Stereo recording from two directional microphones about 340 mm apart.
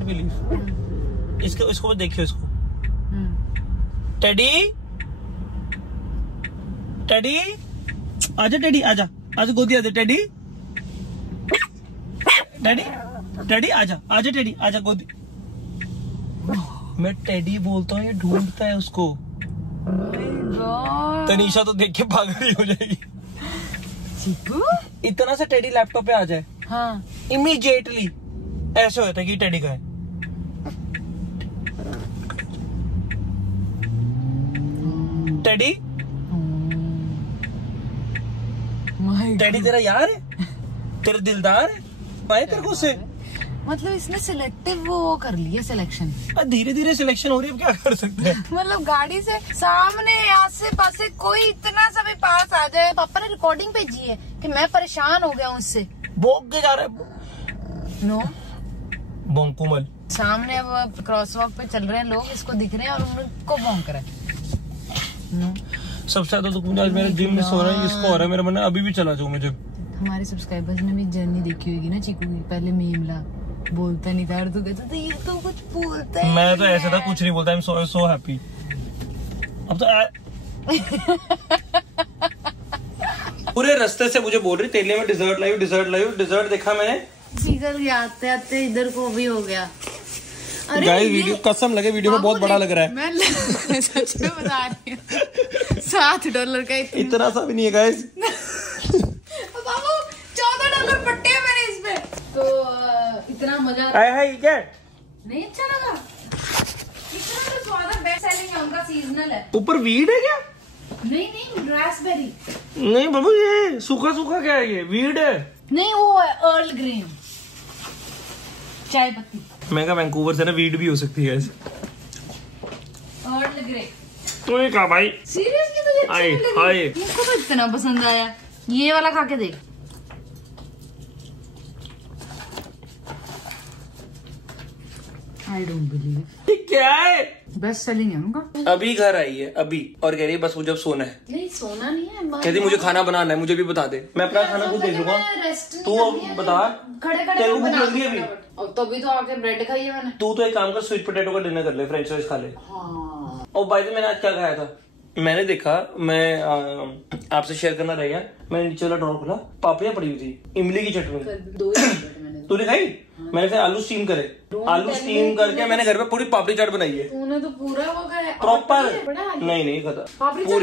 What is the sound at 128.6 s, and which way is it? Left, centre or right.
Speech, centre.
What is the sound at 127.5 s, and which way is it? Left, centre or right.
Speech, left.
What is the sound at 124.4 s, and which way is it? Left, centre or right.
Speech, centre.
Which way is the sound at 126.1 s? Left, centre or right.
Centre.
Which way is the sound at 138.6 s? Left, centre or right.
Centre.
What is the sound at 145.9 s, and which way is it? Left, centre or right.
A woman's voice, centre.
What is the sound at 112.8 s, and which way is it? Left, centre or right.
A woman's voice, centre.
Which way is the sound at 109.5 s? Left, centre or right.
Centre.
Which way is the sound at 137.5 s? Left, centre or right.
Centre.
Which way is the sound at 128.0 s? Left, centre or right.
Centre.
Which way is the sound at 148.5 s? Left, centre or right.
Centre.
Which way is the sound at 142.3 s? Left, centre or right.
Centre.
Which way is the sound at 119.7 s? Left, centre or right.
Centre.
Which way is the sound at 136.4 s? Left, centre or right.
Centre.